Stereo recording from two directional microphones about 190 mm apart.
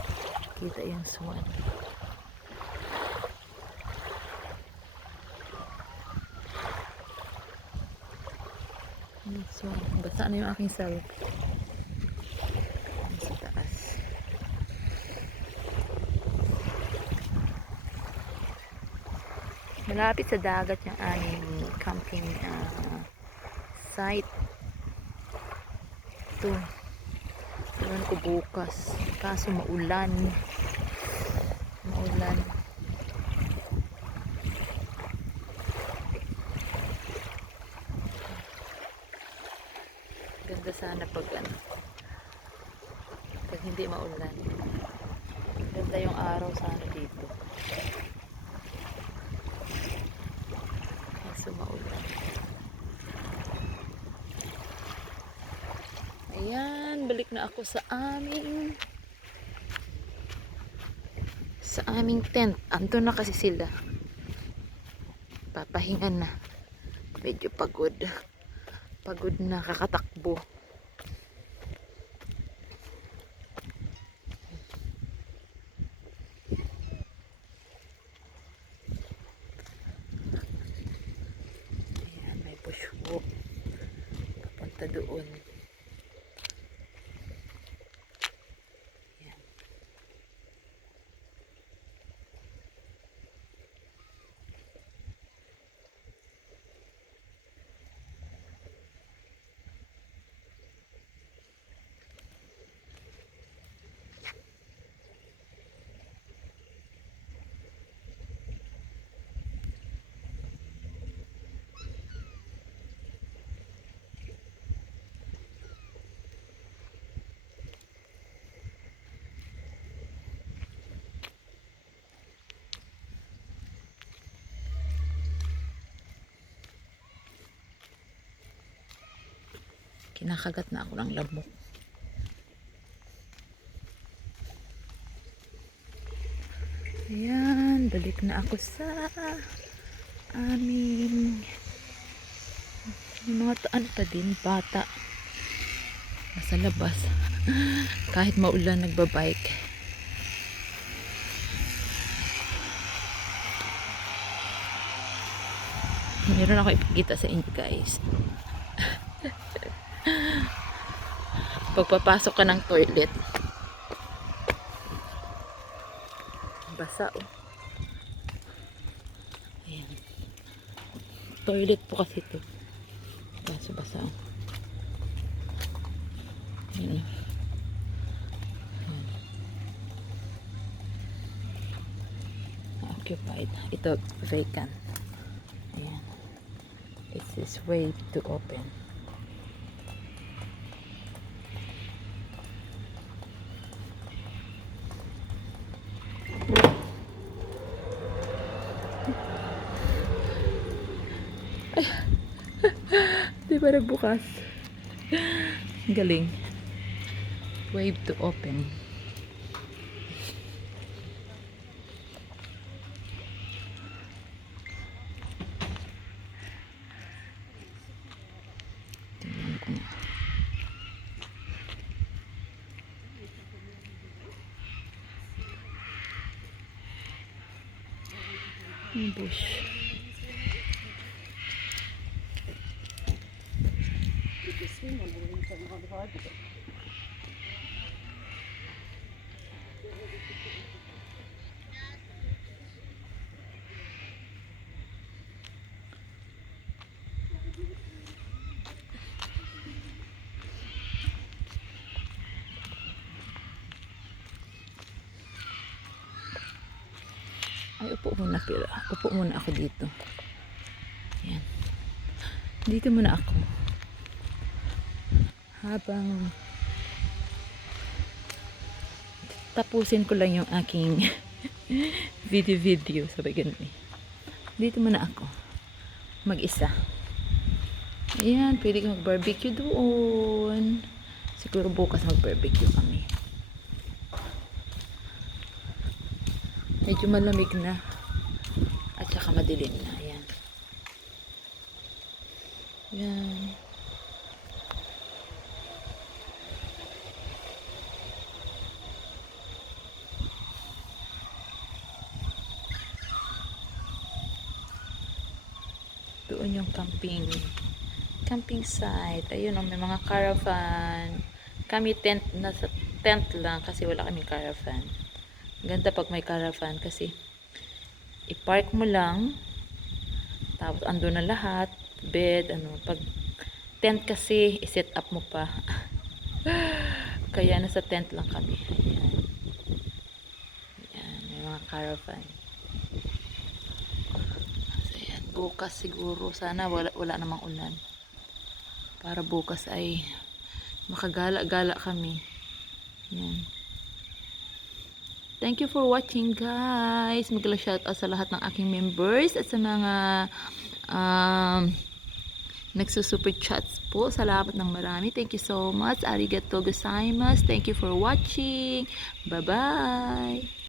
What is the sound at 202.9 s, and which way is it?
Speech, 20° left (ahead or behind).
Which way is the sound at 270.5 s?
10° right (ahead or behind).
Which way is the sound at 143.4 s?
10° right (ahead or behind).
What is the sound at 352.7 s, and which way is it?
Speech, 5° right (ahead or behind).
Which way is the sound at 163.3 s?
5° left (ahead or behind).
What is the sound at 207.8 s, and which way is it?
Speech, centre (ahead or behind).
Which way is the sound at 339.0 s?
5° right (ahead or behind).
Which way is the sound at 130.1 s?
25° right (ahead or behind).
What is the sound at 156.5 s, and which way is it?
Speech, 30° right (ahead or behind).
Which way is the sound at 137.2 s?
15° right (ahead or behind).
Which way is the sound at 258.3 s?
10° right (ahead or behind).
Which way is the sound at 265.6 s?
15° right (ahead or behind).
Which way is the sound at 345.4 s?
10° right (ahead or behind).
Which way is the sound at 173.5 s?
35° left (ahead or behind).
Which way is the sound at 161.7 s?
30° right (ahead or behind).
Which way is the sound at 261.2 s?
5° right (ahead or behind).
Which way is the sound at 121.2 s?
5° right (ahead or behind).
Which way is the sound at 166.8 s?
10° left (ahead or behind).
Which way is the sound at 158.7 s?
25° right (ahead or behind).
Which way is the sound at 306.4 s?
Centre (ahead or behind).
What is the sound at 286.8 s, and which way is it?
Speech, 20° right (ahead or behind).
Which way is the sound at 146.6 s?
25° right (ahead or behind).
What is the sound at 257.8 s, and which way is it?
Music, 20° right (ahead or behind).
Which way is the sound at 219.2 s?
15° right (ahead or behind).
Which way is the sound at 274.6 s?
10° right (ahead or behind).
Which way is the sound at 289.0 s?
5° right (ahead or behind).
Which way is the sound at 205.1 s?
5° right (ahead or behind).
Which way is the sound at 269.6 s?
5° right (ahead or behind).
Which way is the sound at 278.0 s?
Centre (ahead or behind).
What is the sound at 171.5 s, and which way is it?
Speech, 30° left (ahead or behind).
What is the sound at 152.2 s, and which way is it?
Vehicle, 40° right (ahead or behind).